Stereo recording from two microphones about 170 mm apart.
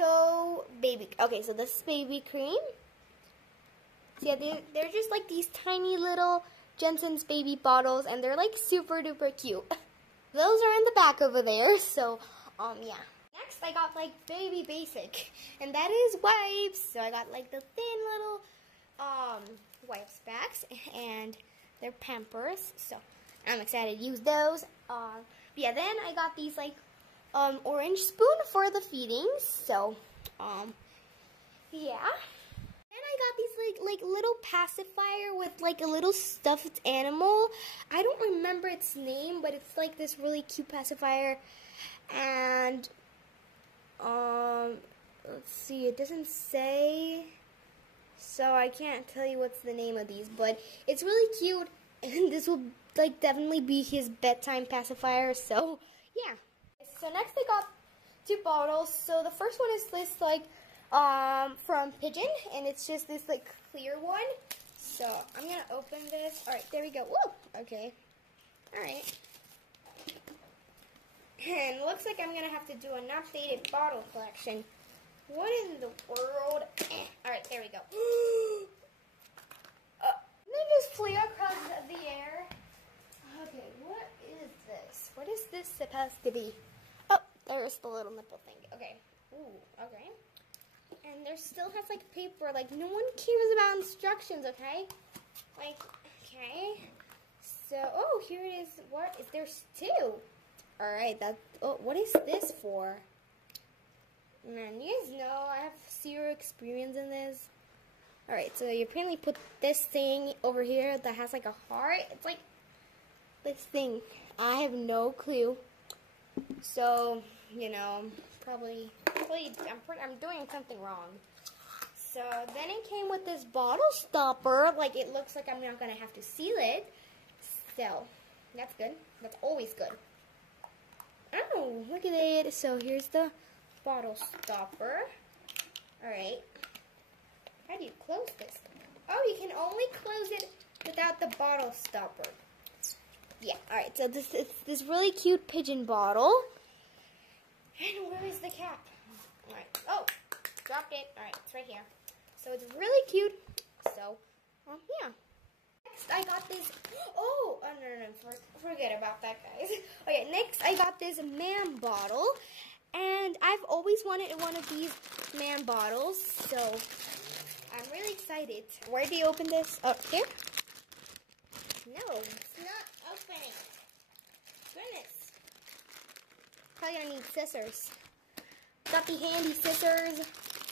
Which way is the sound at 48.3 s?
65° right (ahead or behind).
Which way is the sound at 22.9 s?
50° right (ahead or behind).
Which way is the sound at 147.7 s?
45° right (ahead or behind).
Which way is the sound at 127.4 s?
60° right (ahead or behind).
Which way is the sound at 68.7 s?
55° right (ahead or behind).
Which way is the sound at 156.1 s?
65° right (ahead or behind).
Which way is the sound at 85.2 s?
Centre (ahead or behind).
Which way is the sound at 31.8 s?
30° right (ahead or behind).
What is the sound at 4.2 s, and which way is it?
A child's voice, 30° right (ahead or behind).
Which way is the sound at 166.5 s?
45° right (ahead or behind).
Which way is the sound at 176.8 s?
45° right (ahead or behind).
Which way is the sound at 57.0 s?
30° right (ahead or behind).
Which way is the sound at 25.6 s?
35° right (ahead or behind).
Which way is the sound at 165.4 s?
60° right (ahead or behind).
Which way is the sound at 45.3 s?
65° right (ahead or behind).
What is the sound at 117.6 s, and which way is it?
Speech, 50° right (ahead or behind).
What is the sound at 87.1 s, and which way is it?
Speech, 30° right (ahead or behind).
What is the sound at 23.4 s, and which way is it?
A child's voice, 55° right (ahead or behind).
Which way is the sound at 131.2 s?
60° right (ahead or behind).